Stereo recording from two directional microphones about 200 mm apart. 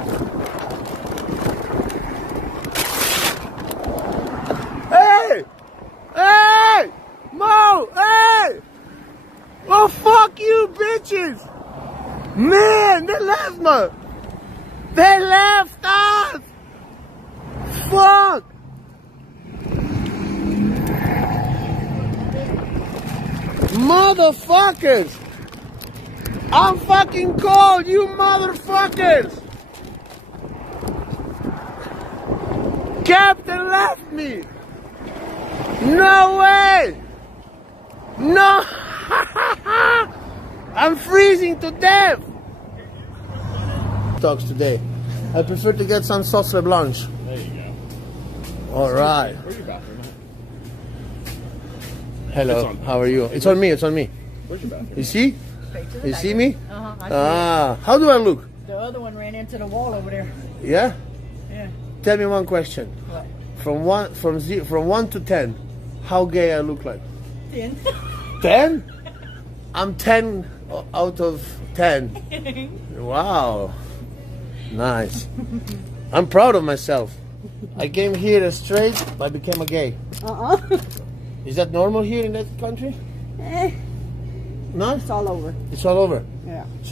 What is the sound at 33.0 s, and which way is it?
Speech, 5° right (ahead or behind).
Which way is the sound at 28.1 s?
20° left (ahead or behind).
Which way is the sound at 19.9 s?
50° left (ahead or behind).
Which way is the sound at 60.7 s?
10° left (ahead or behind).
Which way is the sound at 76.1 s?
5° right (ahead or behind).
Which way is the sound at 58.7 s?
30° left (ahead or behind).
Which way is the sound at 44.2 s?
25° left (ahead or behind).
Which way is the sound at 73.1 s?
5° left (ahead or behind).